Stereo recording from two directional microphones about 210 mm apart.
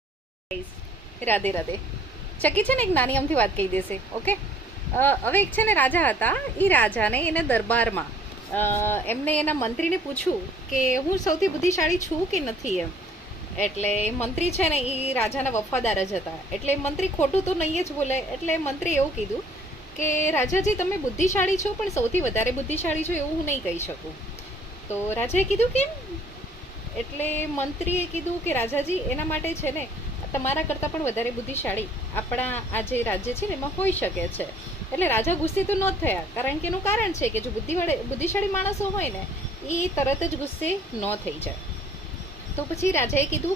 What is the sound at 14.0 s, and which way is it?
Speech, 30° left (ahead or behind).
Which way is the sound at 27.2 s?
10° left (ahead or behind).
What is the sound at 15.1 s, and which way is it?
A woman's voice, 10° left (ahead or behind).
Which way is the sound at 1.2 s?
10° left (ahead or behind).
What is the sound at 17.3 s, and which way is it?
Speech, 30° left (ahead or behind).